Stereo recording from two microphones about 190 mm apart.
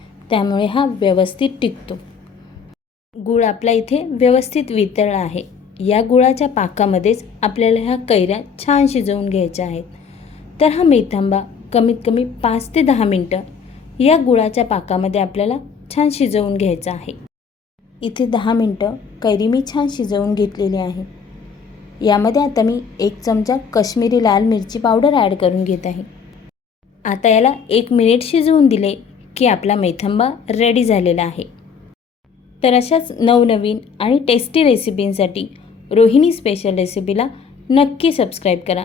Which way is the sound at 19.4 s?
20° left (ahead or behind).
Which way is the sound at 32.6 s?
30° left (ahead or behind).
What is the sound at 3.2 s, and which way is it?
A woman's voice, 35° left (ahead or behind).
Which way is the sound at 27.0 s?
40° left (ahead or behind).